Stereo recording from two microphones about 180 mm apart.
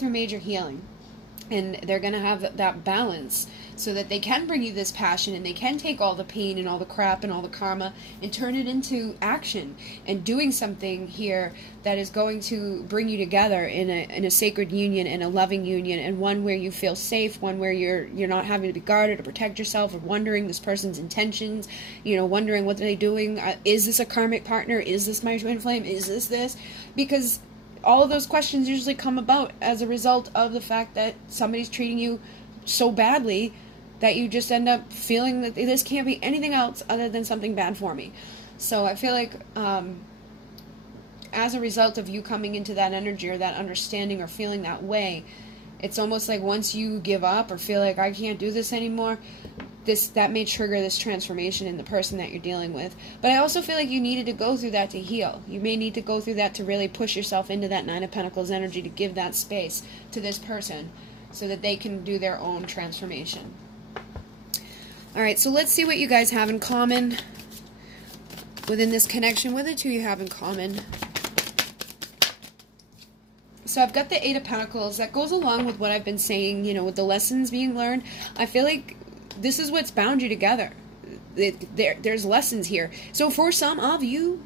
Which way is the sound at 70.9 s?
25° right (ahead or behind).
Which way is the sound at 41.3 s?
55° right (ahead or behind).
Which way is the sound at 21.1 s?
60° right (ahead or behind).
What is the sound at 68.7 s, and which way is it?
Speech, 55° right (ahead or behind).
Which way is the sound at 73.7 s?
60° right (ahead or behind).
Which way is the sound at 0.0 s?
55° right (ahead or behind).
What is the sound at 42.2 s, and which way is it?
A woman's voice, 55° right (ahead or behind).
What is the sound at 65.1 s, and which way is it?
A woman's voice, 60° right (ahead or behind).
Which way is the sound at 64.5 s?
60° right (ahead or behind).